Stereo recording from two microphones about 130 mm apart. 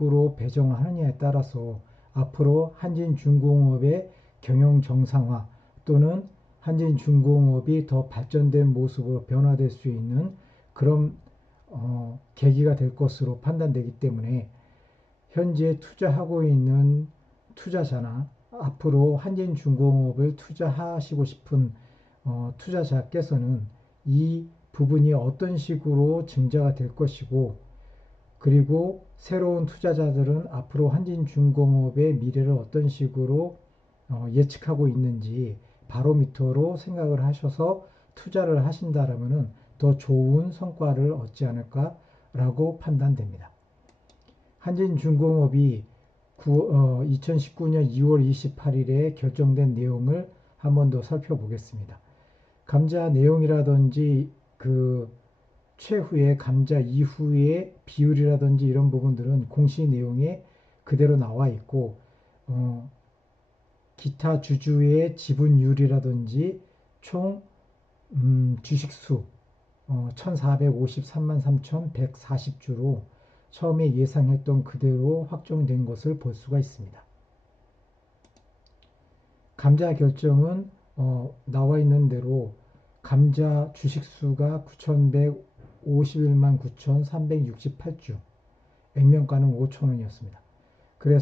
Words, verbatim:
구로 배정하느냐에 따라서 앞으로 한진중공업의 경영 정상화 또는 한진중공업이 더 발전된 모습으로 변화될 수 있는 그런 어, 계기가 될 것으로 판단되기 때문에 현재 투자하고 있는 투자자나 앞으로 한진중공업을 투자하시고 싶은 어, 투자자께서는 이 부분이 어떤 식으로 증자가 될 것이고, 그리고 새로운 투자자들은 앞으로 한진중공업의 미래를 어떤 식으로 어, 예측하고 있는지 바로미터로 생각을 하셔서 투자를 하신다라면은 더 좋은 성과를 얻지 않을까라고 판단됩니다. 한진중공업이 어, 이천십구 년 이월 이십팔일에 결정된 내용을 한 번 더 살펴보겠습니다. 감자 내용이라든지 그 최후의 감자 이후의 비율이라든지 이런 부분들은 공시 내용에 그대로 나와 있고, 어, 기타 주주의 지분율이라든지 총 음, 주식수 어, 천사백오십삼만 삼천백사십 주로 처음에 예상했던 그대로 확정된 것을 볼 수가 있습니다. 감자 결정은 어, 나와 있는 대로 감자 주식수가 구천백오십일만 구천삼백육십팔 주, 액면가는 오천 원이었습니다.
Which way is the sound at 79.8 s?
15° left (ahead or behind).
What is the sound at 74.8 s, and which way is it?
Speech, 25° right (ahead or behind).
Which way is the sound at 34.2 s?
15° left (ahead or behind).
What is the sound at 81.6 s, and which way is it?
Speech, 15° left (ahead or behind).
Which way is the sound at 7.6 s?
15° left (ahead or behind).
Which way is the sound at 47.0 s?
15° left (ahead or behind).